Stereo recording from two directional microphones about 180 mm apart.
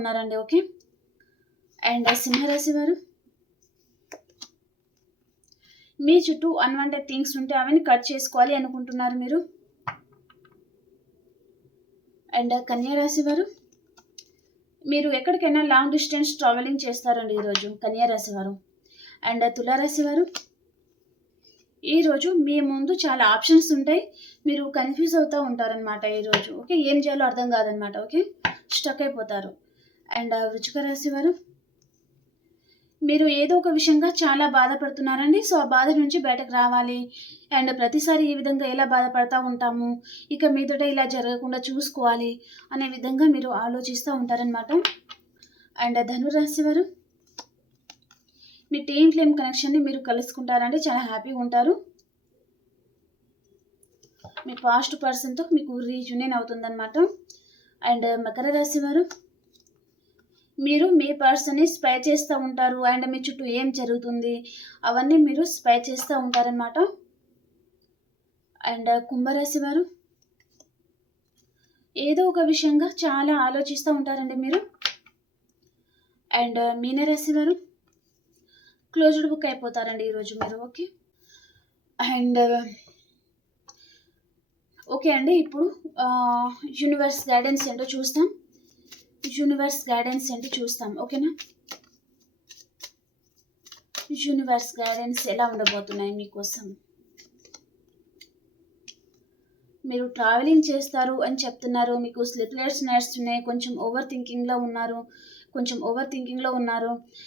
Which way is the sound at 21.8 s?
30° right (ahead or behind).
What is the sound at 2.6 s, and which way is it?
Speech, 35° right (ahead or behind).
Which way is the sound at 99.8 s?
35° right (ahead or behind).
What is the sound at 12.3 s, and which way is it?
Speech, 35° right (ahead or behind).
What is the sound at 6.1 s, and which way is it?
Speech, 35° right (ahead or behind).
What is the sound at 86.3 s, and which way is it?
A woman's voice, 30° right (ahead or behind).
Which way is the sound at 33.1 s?
30° right (ahead or behind).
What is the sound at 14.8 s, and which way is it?
Speech, 35° right (ahead or behind).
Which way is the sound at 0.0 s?
35° right (ahead or behind).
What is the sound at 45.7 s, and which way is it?
A woman's voice, 35° right (ahead or behind).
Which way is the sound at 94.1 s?
30° right (ahead or behind).